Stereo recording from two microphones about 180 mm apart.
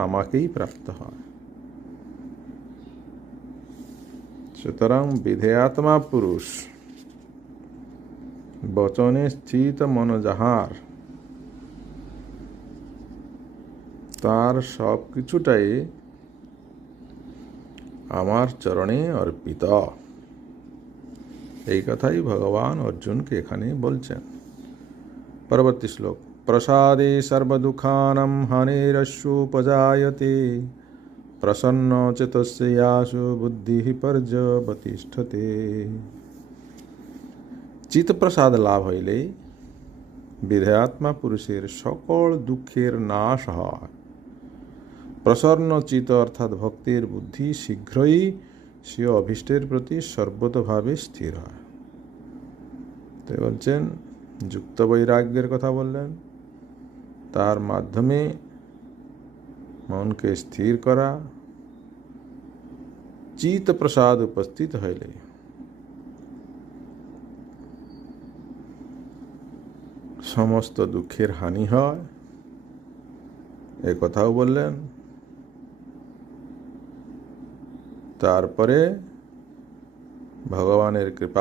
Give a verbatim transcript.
আমাকেই প্রাপ্ত হয়। সুতরাং বিধেয়াত্মা পুরুষ বচনে স্থিত মন যাহার, তার সব কিছুটাই আমার চরণে অর্পিত। এই কথাই ভগবান অর্জুনকে এখানে বলছেন। পরবর্তী শ্লোক, প্রসাদে সর্বদুঃখানাং হানিরস্যোপজায়তে প্রসন্ন চিত্তস্য ইয়াসু বুদ্ধিঃ পর্যবতিষ্ঠতে। চিত্ত প্রসাদ লাভ হইলে বিধেয়াত্মা পুরুষের সকল দুঃখের নাশ হয়। প্রসন্ন চিত্ত অর্থাৎ ভক্তের বুদ্ধি শীঘ্রই সে অভীষ্টের প্রতি সর্বতভাবে স্থির হয়। তাই বলছেন, যুক্ত বৈরাগ্যের কথা বললেন, তার মাধ্যমে মনকে স্থির করা। চিত্ত প্রসাদ উপস্থিত হইলে সমস্ত দুঃখের হানি হয়, এ কথাও বললেন। তারপরে ভগবানের কৃপা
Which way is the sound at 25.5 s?
20° right (ahead or behind).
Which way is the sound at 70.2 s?
20° right (ahead or behind).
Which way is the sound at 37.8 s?
20° right (ahead or behind).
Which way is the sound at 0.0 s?
10° right (ahead or behind).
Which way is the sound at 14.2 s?
15° right (ahead or behind).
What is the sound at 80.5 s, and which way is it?
Speech, 20° right (ahead or behind).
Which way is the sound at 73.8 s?
20° right (ahead or behind).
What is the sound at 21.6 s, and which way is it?
Speech, 10° right (ahead or behind).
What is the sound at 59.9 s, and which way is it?
Speech, 20° right (ahead or behind).